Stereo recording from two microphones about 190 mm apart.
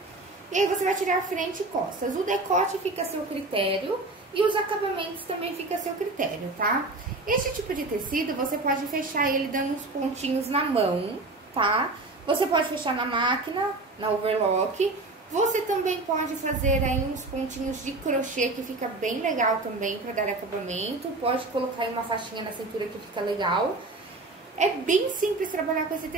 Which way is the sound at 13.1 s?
25° right (ahead or behind).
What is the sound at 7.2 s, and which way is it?
A woman's voice, 45° right (ahead or behind).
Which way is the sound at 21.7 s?
25° right (ahead or behind).